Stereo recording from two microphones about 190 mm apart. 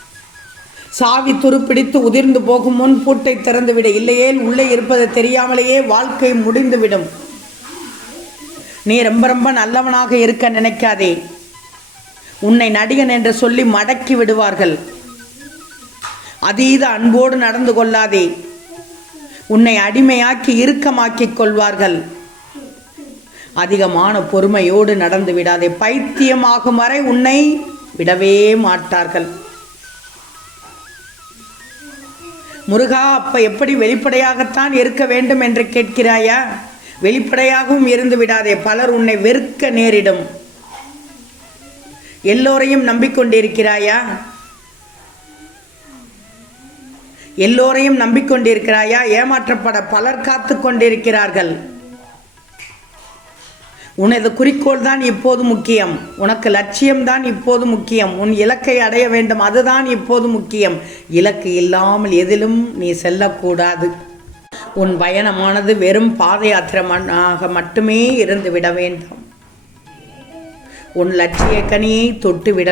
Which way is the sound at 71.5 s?
65° left (ahead or behind).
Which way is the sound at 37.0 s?
40° left (ahead or behind).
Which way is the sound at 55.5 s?
60° left (ahead or behind).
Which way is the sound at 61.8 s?
35° left (ahead or behind).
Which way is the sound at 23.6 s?
35° left (ahead or behind).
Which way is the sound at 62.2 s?
55° left (ahead or behind).